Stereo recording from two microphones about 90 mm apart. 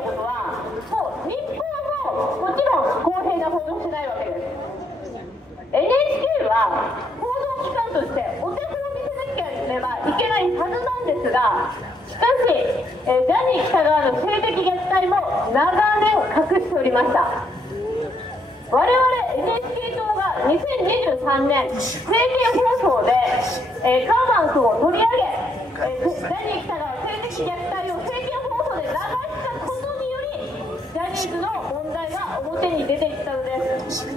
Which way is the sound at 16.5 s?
15° left (ahead or behind).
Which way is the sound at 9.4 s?
20° left (ahead or behind).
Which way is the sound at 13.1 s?
15° left (ahead or behind).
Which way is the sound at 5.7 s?
15° left (ahead or behind).